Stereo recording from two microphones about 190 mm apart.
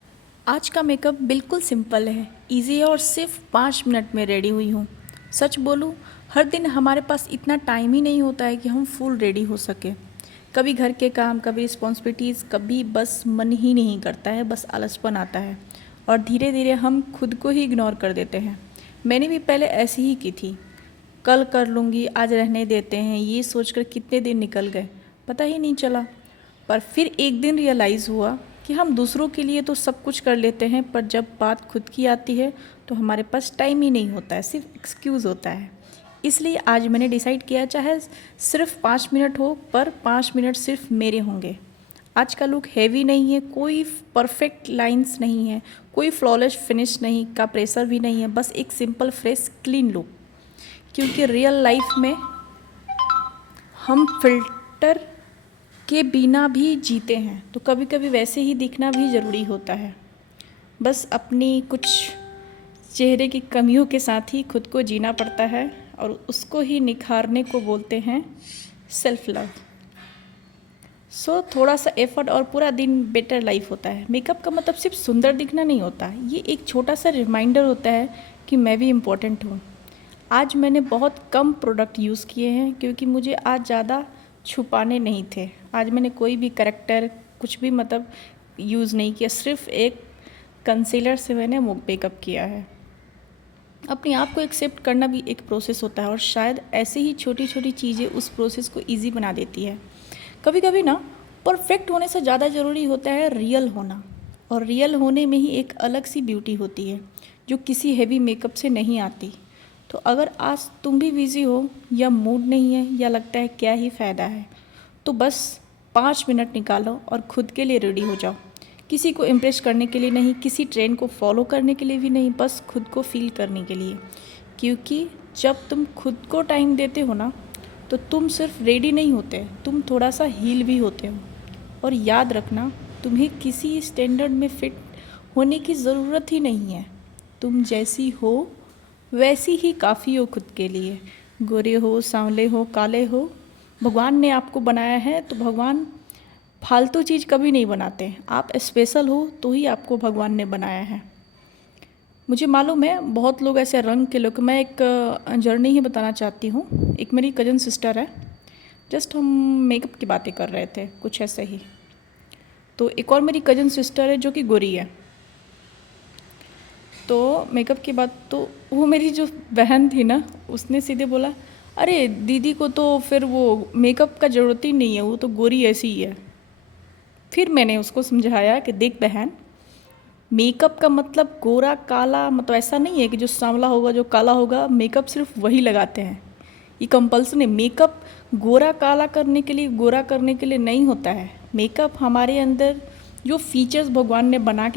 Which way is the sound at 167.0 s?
45° left (ahead or behind).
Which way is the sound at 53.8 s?
60° left (ahead or behind).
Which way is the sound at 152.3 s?
40° left (ahead or behind).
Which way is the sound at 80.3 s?
45° left (ahead or behind).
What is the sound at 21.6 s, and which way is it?
A woman's voice, 40° left (ahead or behind).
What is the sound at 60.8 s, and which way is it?
A woman's voice, 40° left (ahead or behind).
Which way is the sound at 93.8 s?
45° left (ahead or behind).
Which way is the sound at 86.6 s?
45° left (ahead or behind).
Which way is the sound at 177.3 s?
45° left (ahead or behind).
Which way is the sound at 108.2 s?
40° left (ahead or behind).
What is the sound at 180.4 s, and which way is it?
A woman's voice, 45° left (ahead or behind).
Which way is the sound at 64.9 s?
45° left (ahead or behind).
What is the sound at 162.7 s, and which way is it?
A woman's voice, 45° left (ahead or behind).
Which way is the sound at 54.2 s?
55° left (ahead or behind).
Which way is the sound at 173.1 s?
40° left (ahead or behind).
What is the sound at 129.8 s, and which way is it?
A woman's voice, 40° left (ahead or behind).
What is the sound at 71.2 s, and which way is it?
A woman's voice, 45° left (ahead or behind).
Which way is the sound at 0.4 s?
50° left (ahead or behind).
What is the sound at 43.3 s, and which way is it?
A woman's voice, 40° left (ahead or behind).